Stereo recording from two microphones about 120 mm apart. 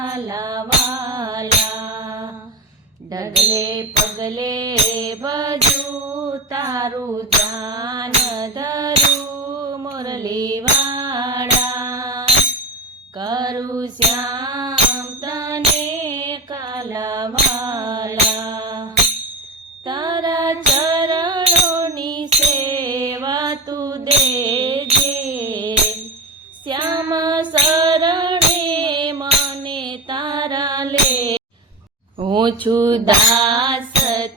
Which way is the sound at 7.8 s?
35° right (ahead or behind).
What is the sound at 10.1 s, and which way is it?
Music, 35° right (ahead or behind).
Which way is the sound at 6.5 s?
30° right (ahead or behind).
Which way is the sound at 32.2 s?
40° right (ahead or behind).